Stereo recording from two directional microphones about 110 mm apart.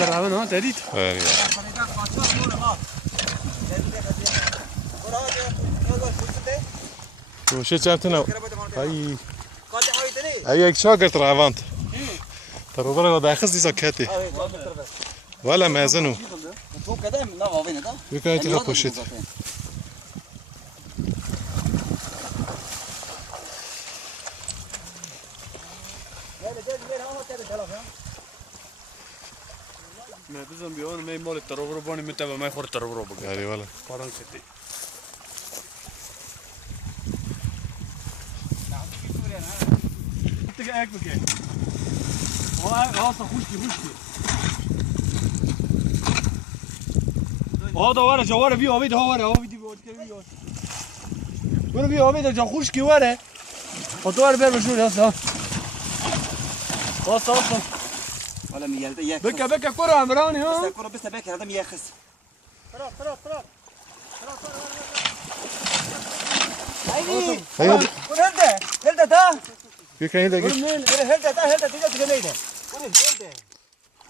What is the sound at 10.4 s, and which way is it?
Speech, 35° right (ahead or behind).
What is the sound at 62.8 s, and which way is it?
Speech, 20° right (ahead or behind).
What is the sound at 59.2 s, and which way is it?
Speech, 5° left (ahead or behind).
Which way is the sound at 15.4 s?
20° right (ahead or behind).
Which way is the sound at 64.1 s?
15° left (ahead or behind).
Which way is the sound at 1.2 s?
40° right (ahead or behind).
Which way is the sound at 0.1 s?
25° right (ahead or behind).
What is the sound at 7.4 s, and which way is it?
Speech, 30° right (ahead or behind).